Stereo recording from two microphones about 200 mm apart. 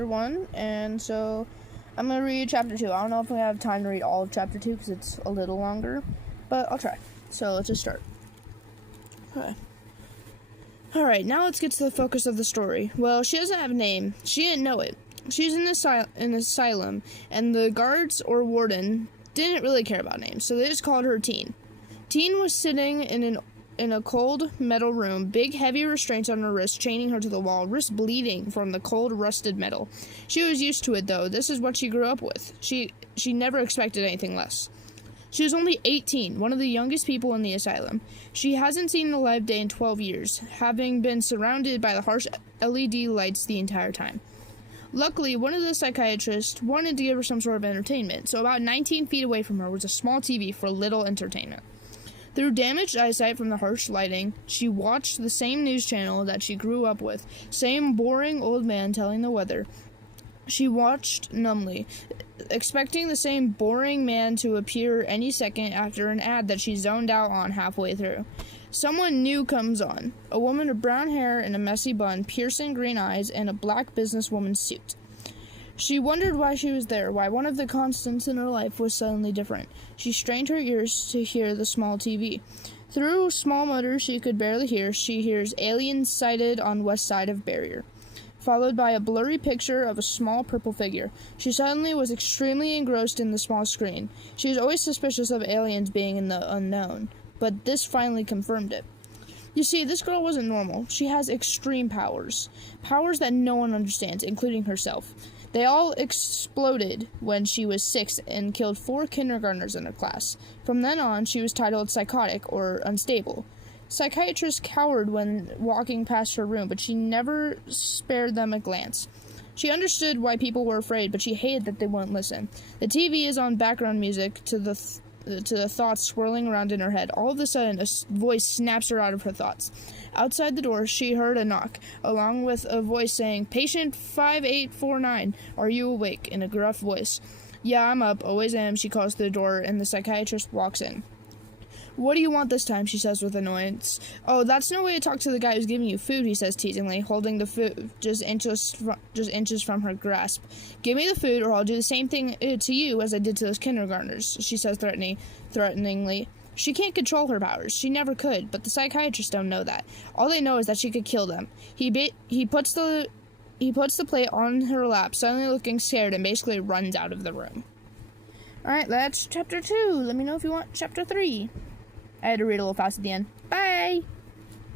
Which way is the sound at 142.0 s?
30° left (ahead or behind).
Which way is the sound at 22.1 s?
35° left (ahead or behind).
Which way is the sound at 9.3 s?
25° left (ahead or behind).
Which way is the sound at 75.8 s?
30° left (ahead or behind).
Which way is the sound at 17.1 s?
30° left (ahead or behind).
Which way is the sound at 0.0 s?
5° left (ahead or behind).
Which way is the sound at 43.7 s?
35° left (ahead or behind).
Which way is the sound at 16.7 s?
55° left (ahead or behind).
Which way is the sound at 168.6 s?
15° left (ahead or behind).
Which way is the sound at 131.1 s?
35° left (ahead or behind).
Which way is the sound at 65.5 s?
30° left (ahead or behind).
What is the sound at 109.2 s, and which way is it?
A woman's voice, 30° left (ahead or behind).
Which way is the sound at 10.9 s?
30° left (ahead or behind).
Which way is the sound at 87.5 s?
25° left (ahead or behind).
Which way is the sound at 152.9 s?
30° left (ahead or behind).